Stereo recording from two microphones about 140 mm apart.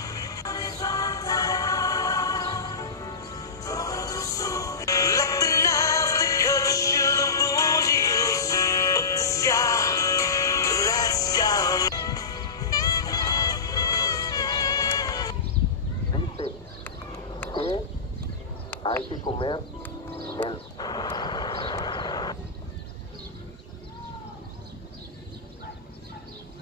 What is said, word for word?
Hay que comer el...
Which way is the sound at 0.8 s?
25° left (ahead or behind).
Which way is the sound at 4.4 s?
25° left (ahead or behind).